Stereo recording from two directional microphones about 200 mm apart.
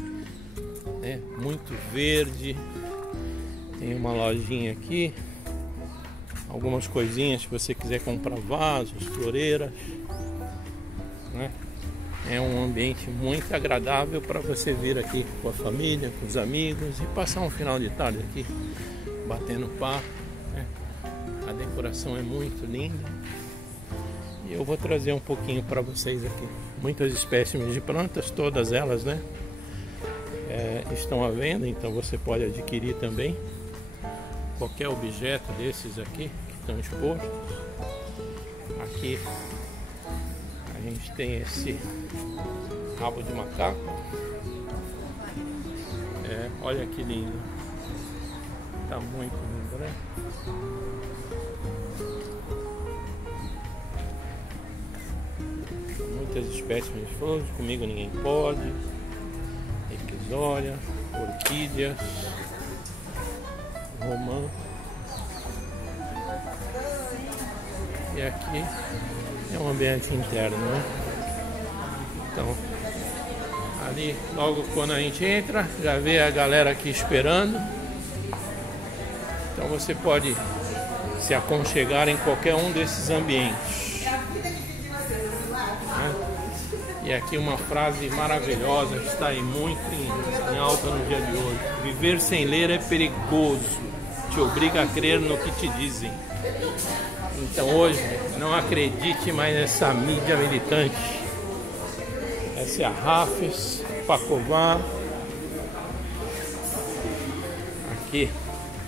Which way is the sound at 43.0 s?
5° right (ahead or behind).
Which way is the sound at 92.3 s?
Centre (ahead or behind).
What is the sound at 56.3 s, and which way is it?
Speech, 5° right (ahead or behind).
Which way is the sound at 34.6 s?
5° right (ahead or behind).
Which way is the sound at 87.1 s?
Centre (ahead or behind).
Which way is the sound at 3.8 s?
5° left (ahead or behind).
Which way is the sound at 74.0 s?
5° right (ahead or behind).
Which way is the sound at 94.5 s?
5° left (ahead or behind).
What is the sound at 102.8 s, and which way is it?
Speech, 5° left (ahead or behind).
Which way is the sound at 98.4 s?
Centre (ahead or behind).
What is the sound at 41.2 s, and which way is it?
Speech, 5° right (ahead or behind).